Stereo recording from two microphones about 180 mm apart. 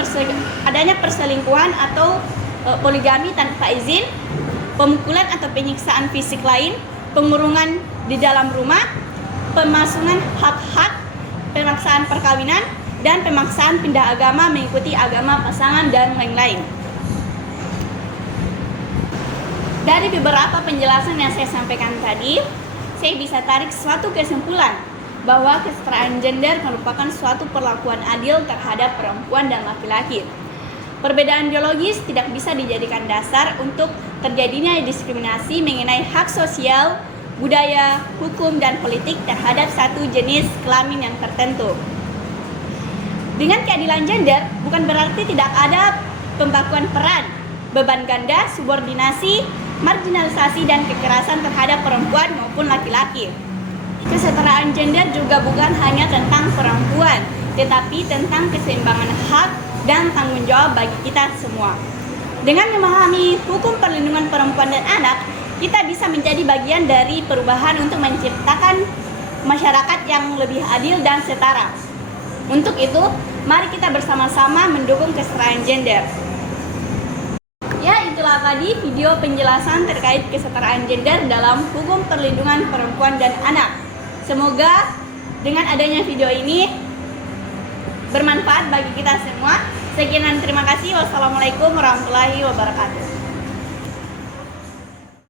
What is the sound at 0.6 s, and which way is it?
A woman's voice, 40° right (ahead or behind).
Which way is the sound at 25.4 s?
40° right (ahead or behind).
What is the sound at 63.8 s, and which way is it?
A woman's voice, 35° right (ahead or behind).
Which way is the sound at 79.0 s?
40° right (ahead or behind).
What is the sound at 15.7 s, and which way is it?
A woman's voice, 45° right (ahead or behind).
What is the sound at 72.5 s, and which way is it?
A woman's voice, 40° right (ahead or behind).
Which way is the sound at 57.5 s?
40° right (ahead or behind).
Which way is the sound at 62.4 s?
40° right (ahead or behind).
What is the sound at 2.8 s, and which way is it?
A woman's voice, 40° right (ahead or behind).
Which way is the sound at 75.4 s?
45° right (ahead or behind).